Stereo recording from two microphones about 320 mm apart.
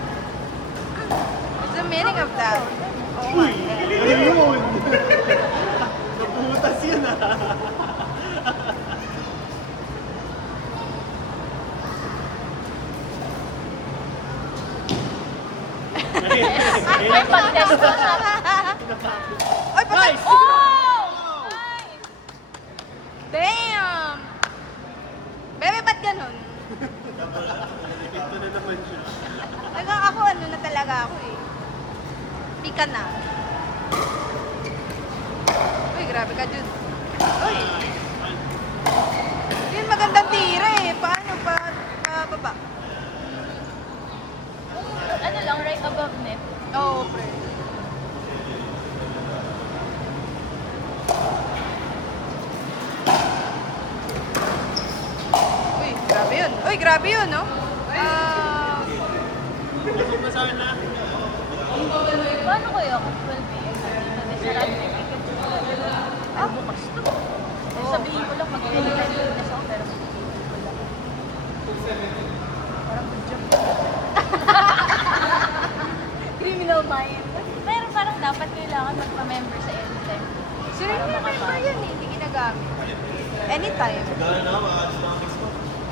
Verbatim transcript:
What's the meaning of that? Oh my God. Ayun! Naputas yun ah. Ay, pag-test ko siya. Ay, patay! Oh! Nice! Damn! Bebe, ba't ganun? Ito na naman siya. Talagang ako, ano na talaga ako eh. Pika na. Uy, grabe ka, Jude. Uy! Yun, magandang tira eh. Paano pa? Pa baba? Ano lang, right above net? Oo, oh, pre. Uy, grabe yun. Uy, grabe yun, no? Ah... Pasok na sa akin na. Paano kayo ako? twelve p m Hindi sarado yung ticket. Ah, bukas to. Sabihin ko lang, mag-eleven na sa ako, pero mag-eleven ko lang. Parang mag-jump ko. Criminal mind. Pero parang dapat kailangan magpa-member sa anytime. Sure, yung member yun eh, hindi ginagamit. Anytime.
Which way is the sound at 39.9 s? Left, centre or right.
Centre.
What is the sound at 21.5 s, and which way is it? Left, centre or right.
Music, centre.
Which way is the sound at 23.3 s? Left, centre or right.
Centre.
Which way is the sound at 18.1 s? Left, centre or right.
Centre.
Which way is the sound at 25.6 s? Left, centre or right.
Centre.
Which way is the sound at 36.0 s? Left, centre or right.
Centre.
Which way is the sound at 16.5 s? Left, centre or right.
Centre.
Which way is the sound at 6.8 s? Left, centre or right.
Centre.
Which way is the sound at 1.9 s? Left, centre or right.
Centre.